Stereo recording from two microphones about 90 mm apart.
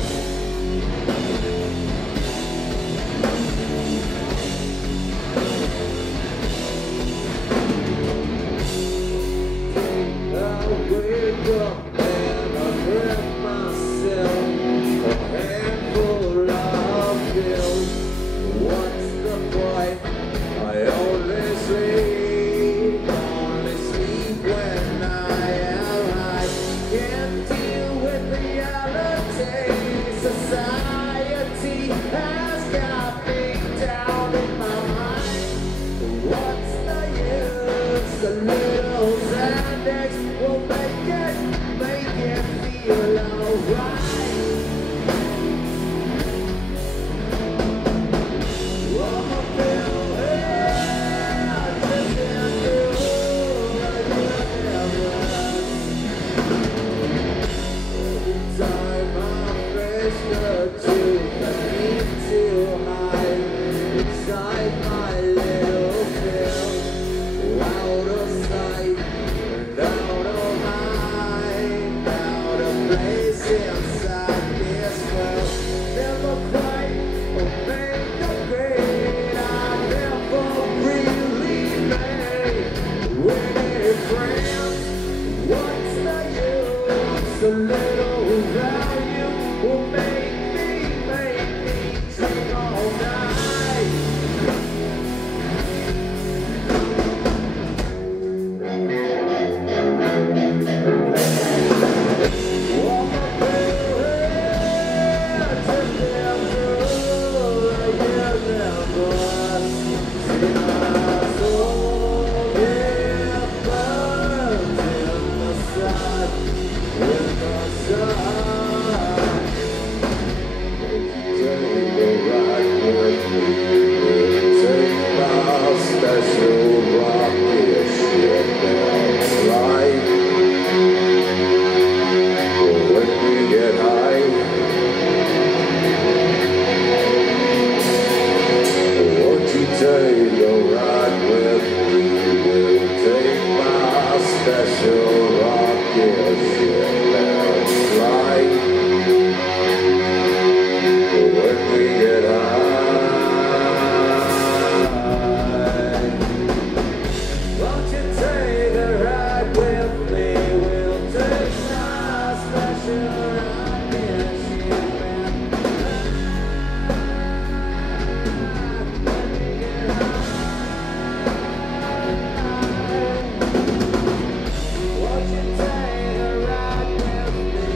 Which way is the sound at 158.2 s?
10° left (ahead or behind).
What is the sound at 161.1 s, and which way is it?
Music, 10° left (ahead or behind).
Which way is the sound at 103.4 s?
10° left (ahead or behind).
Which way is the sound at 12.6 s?
15° left (ahead or behind).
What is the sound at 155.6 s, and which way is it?
Music, 15° left (ahead or behind).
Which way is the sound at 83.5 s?
15° left (ahead or behind).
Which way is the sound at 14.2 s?
10° left (ahead or behind).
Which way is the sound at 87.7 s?
15° left (ahead or behind).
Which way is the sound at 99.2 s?
20° left (ahead or behind).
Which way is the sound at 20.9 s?
25° left (ahead or behind).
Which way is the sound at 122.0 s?
15° left (ahead or behind).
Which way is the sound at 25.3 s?
10° left (ahead or behind).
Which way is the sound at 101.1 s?
10° left (ahead or behind).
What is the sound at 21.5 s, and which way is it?
Music, 15° left (ahead or behind).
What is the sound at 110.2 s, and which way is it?
Music, 15° left (ahead or behind).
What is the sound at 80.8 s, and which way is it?
Music, 15° left (ahead or behind).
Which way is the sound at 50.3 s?
15° left (ahead or behind).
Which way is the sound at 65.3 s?
5° left (ahead or behind).